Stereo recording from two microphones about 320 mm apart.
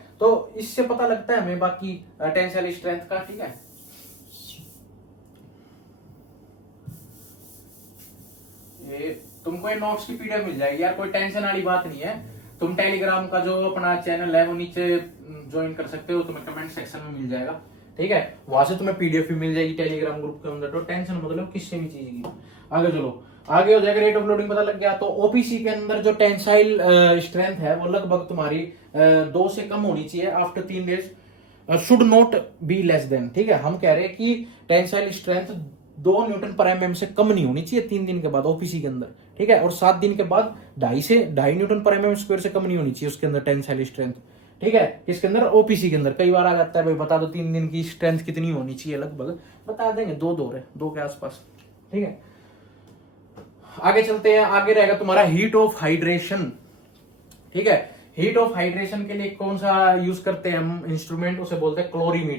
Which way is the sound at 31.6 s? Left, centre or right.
Right.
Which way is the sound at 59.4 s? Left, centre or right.
Centre.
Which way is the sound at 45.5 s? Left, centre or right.
Right.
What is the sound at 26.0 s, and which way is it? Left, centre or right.
Speech, centre.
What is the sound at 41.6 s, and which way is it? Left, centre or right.
Speech, right.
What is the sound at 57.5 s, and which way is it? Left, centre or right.
Speech, centre.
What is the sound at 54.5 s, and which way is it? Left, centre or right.
Speech, centre.